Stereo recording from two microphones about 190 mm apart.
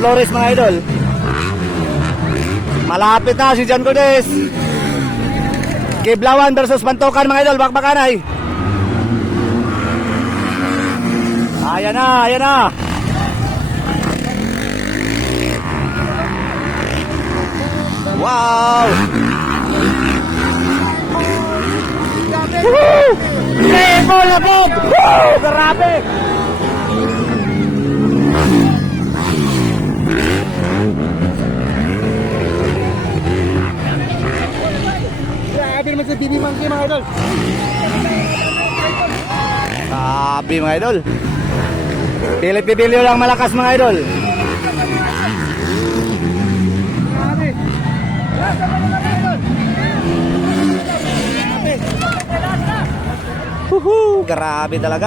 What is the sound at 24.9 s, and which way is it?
Speech, 10° left (ahead or behind).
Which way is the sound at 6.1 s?
Centre (ahead or behind).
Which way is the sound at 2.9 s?
Centre (ahead or behind).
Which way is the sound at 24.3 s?
30° left (ahead or behind).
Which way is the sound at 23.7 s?
Centre (ahead or behind).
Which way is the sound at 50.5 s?
Centre (ahead or behind).